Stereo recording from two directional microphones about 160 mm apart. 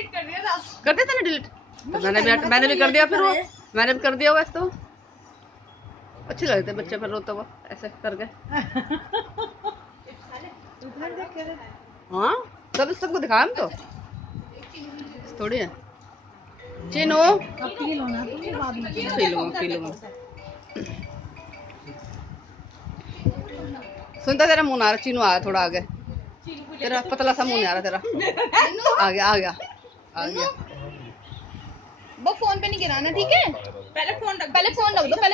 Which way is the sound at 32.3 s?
40° right (ahead or behind).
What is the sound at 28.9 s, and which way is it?
A woman's voice, 10° right (ahead or behind).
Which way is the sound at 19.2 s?
Centre (ahead or behind).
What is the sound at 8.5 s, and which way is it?
Snicker, 50° right (ahead or behind).